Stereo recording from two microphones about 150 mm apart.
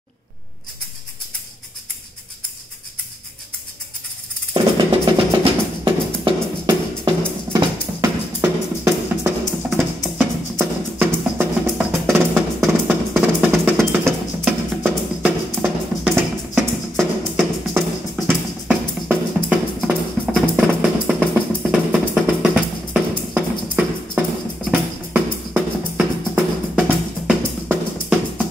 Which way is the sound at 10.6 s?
10° right (ahead or behind).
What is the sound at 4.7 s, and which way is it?
Music, 35° right (ahead or behind).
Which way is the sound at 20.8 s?
10° right (ahead or behind).